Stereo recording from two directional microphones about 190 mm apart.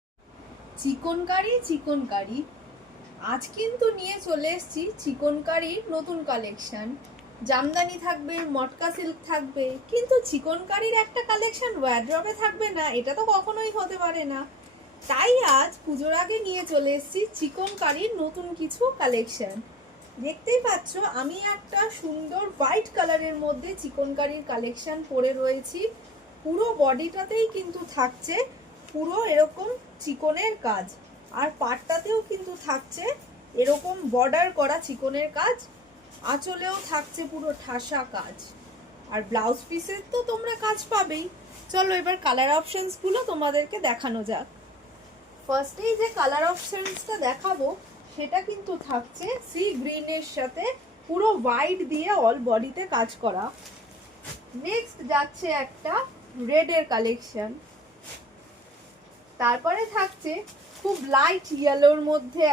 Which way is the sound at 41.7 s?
20° right (ahead or behind).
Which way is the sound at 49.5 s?
20° right (ahead or behind).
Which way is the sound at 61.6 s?
20° right (ahead or behind).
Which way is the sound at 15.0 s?
30° right (ahead or behind).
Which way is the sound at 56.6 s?
20° right (ahead or behind).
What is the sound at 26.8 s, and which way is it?
A woman's voice, 20° right (ahead or behind).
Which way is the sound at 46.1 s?
20° right (ahead or behind).